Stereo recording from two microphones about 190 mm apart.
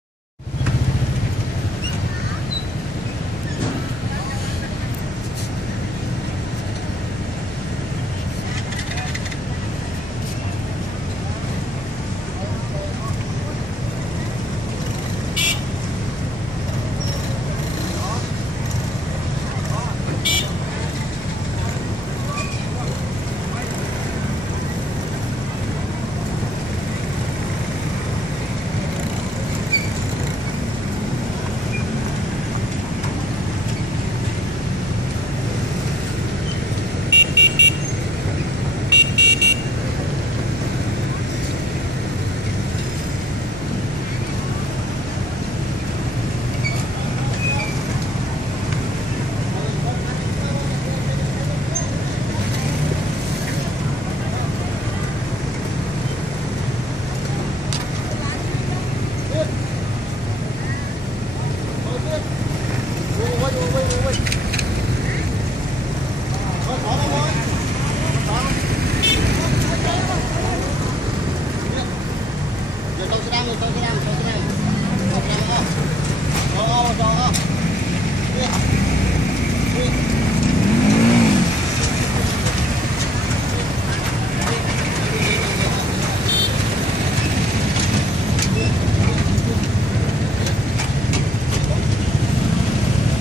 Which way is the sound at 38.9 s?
65° right (ahead or behind).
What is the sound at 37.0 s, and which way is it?
Vehicle, 65° right (ahead or behind).